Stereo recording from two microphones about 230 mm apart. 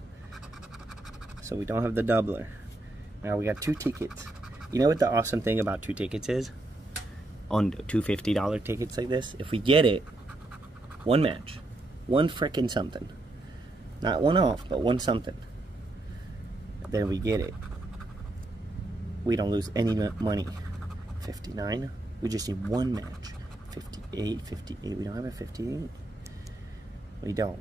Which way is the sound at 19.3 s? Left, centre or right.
Centre.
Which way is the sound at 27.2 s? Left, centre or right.
Centre.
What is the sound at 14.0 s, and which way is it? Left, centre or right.
Speech, centre.